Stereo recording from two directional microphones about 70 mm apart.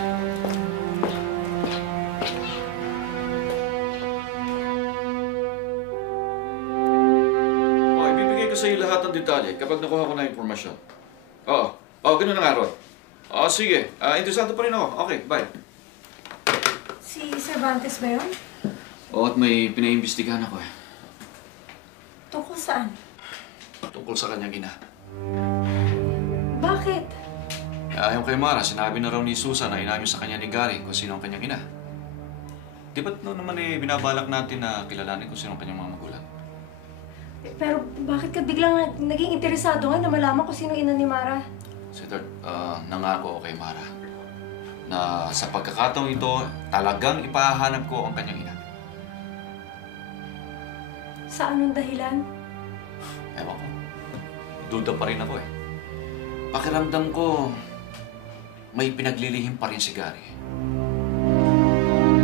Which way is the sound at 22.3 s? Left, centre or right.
Left.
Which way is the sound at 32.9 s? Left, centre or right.
Left.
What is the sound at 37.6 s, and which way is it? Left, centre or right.
Speech, left.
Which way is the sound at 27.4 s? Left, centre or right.
Left.